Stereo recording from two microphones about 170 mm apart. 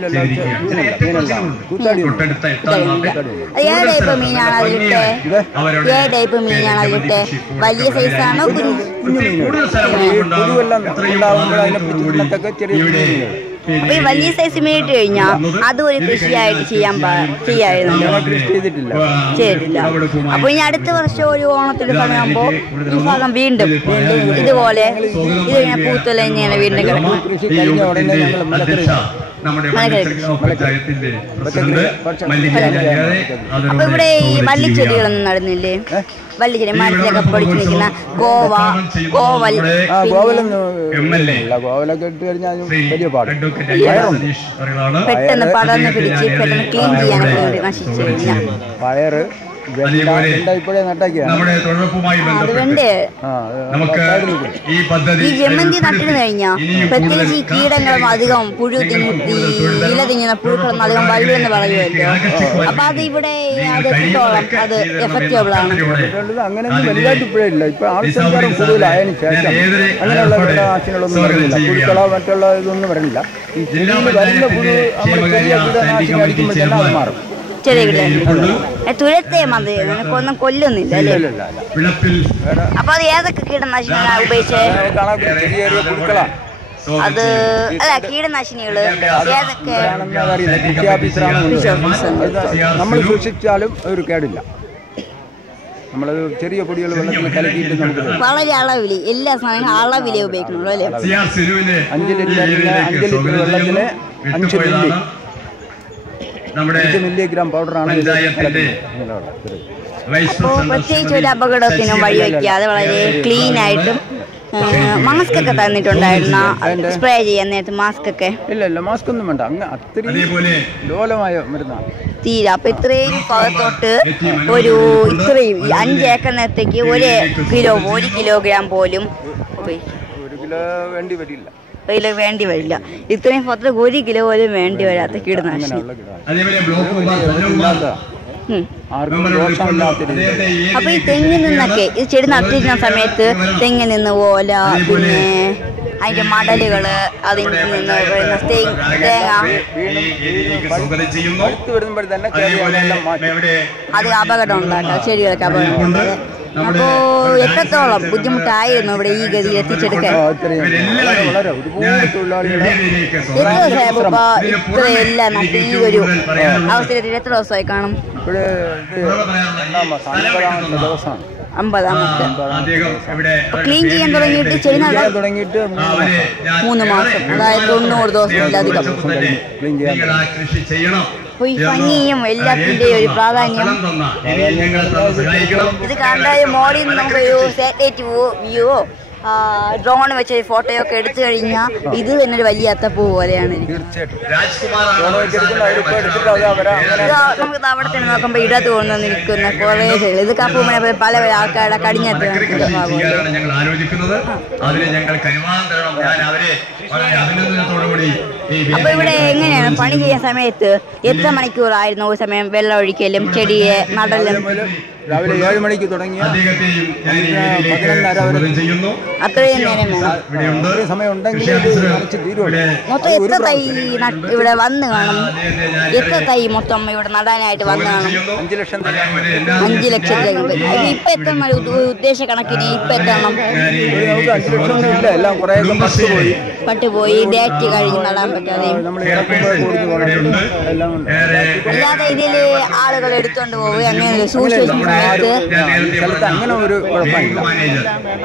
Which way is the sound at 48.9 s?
10° left (ahead or behind).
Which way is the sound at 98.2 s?
25° left (ahead or behind).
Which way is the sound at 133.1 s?
Centre (ahead or behind).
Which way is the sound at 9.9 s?
20° left (ahead or behind).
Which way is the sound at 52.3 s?
25° left (ahead or behind).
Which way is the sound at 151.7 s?
10° left (ahead or behind).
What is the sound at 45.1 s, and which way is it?
A man's voice, 10° left (ahead or behind).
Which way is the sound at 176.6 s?
20° left (ahead or behind).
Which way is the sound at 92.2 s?
5° left (ahead or behind).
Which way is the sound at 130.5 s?
10° left (ahead or behind).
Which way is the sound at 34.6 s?
10° right (ahead or behind).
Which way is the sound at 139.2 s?
10° left (ahead or behind).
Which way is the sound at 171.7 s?
10° left (ahead or behind).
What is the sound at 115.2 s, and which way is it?
Speech, 5° left (ahead or behind).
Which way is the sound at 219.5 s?
25° left (ahead or behind).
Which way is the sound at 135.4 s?
10° right (ahead or behind).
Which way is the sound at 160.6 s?
Centre (ahead or behind).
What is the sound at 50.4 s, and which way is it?
Speech, 25° left (ahead or behind).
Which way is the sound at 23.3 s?
10° left (ahead or behind).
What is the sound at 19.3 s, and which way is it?
Speech, 10° right (ahead or behind).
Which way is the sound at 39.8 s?
15° left (ahead or behind).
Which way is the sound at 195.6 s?
10° left (ahead or behind).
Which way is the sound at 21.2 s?
20° left (ahead or behind).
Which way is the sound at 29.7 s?
5° left (ahead or behind).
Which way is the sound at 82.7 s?
Centre (ahead or behind).